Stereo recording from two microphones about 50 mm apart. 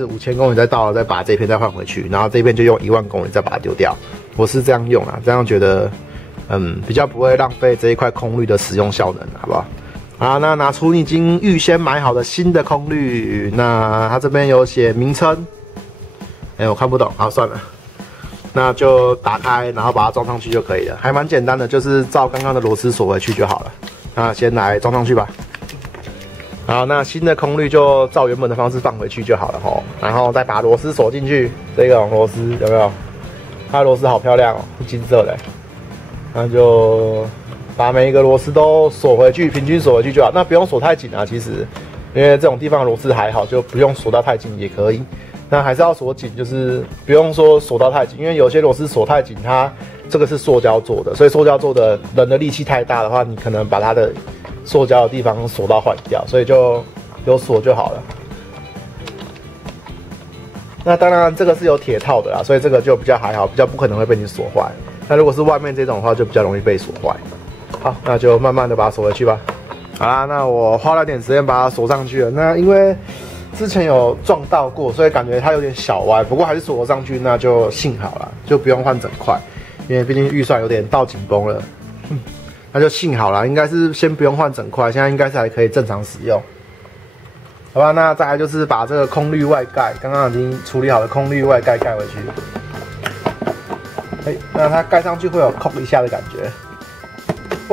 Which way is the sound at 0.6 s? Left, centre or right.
Centre.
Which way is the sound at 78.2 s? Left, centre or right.
Left.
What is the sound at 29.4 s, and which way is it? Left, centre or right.
Speech, left.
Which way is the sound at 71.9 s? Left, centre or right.
Left.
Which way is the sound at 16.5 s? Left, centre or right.
Left.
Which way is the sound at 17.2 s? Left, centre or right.
Centre.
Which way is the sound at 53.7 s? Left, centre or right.
Left.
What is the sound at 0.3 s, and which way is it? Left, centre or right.
Speech, left.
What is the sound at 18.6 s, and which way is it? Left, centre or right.
Speech, centre.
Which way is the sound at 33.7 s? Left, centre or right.
Centre.